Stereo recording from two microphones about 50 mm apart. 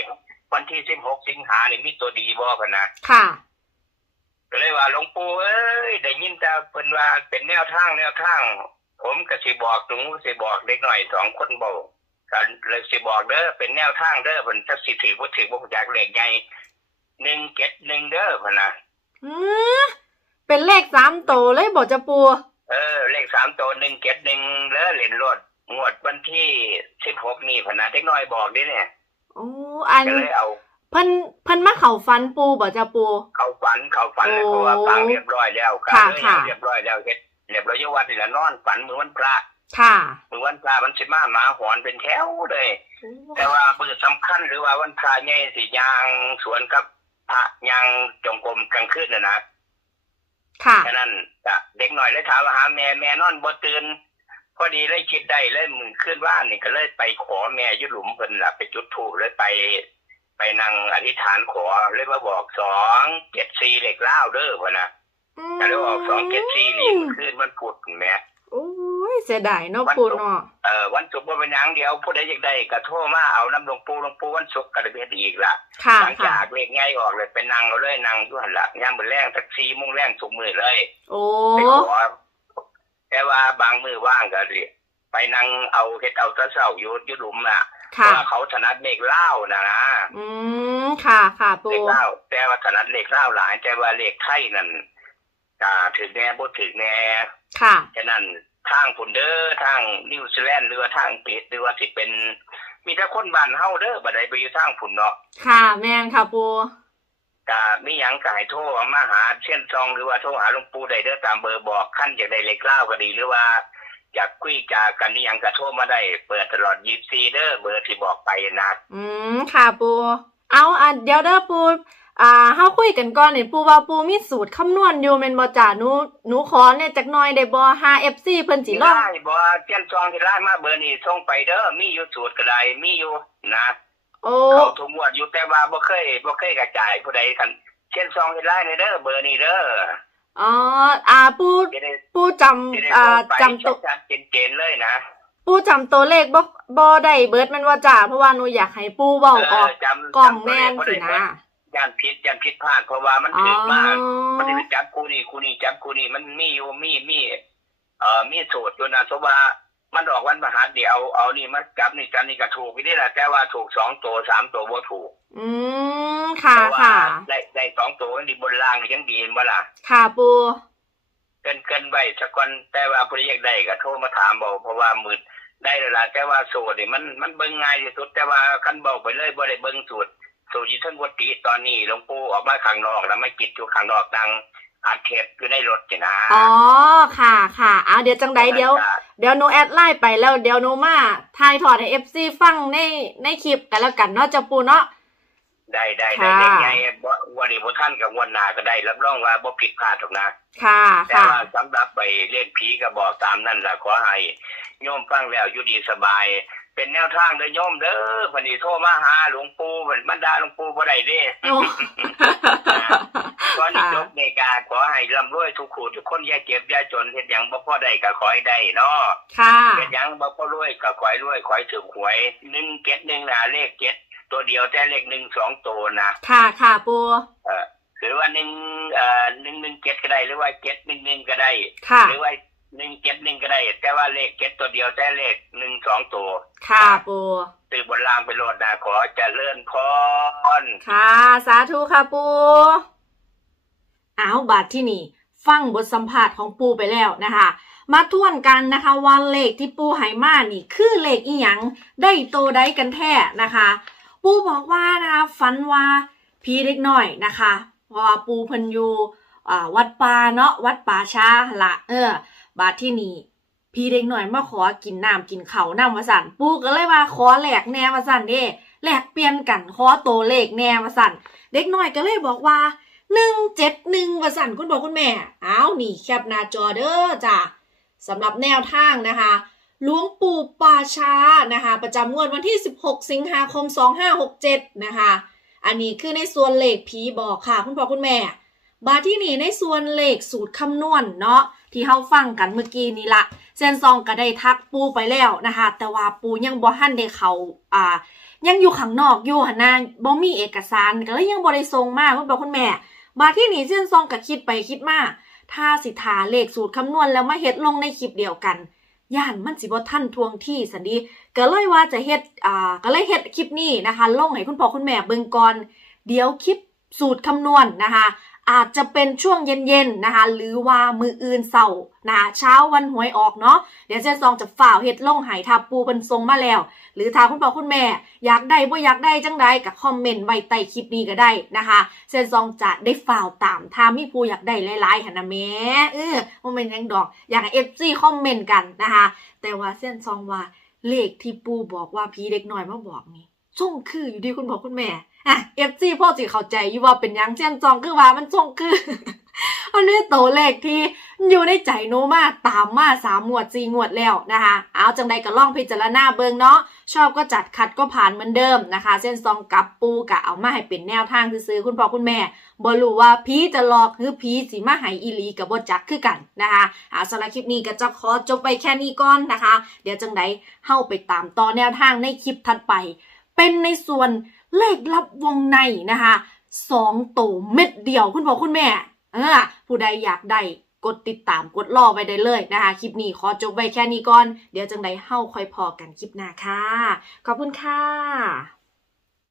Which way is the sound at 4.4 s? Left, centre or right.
Left.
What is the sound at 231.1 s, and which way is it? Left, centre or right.
Speech, left.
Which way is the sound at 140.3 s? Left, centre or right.
Right.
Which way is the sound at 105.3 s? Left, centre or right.
Right.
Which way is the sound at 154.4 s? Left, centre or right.
Left.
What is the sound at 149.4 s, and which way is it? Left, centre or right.
Speech, left.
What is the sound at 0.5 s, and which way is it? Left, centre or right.
Telephone, left.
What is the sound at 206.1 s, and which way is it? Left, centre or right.
Speech, left.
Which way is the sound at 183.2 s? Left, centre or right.
Left.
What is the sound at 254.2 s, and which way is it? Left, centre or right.
Child singing, right.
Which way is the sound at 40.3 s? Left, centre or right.
Left.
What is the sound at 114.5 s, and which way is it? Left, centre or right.
Speech, left.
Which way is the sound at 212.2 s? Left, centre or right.
Right.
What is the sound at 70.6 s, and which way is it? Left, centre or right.
Speech, left.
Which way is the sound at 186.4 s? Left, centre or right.
Right.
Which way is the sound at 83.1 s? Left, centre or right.
Left.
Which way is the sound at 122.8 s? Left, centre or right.
Right.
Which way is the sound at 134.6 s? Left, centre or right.
Left.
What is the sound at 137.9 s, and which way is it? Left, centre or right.
Speech, left.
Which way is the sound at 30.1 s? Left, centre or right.
Left.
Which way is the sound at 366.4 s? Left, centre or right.
Right.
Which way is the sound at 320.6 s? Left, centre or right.
Right.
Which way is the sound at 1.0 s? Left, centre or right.
Left.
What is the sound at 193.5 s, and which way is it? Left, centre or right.
Speech, centre.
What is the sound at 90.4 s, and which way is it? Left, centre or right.
Speech, centre.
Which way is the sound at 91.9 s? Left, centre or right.
Left.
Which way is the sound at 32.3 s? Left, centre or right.
Centre.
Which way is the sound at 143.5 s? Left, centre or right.
Left.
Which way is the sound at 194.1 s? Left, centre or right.
Right.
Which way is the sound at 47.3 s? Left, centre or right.
Left.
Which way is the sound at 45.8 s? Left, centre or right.
Left.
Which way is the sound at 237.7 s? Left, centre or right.
Left.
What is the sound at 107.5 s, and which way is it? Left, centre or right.
Speech, left.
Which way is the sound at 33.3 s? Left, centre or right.
Left.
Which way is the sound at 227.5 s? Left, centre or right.
Left.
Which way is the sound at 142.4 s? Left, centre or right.
Right.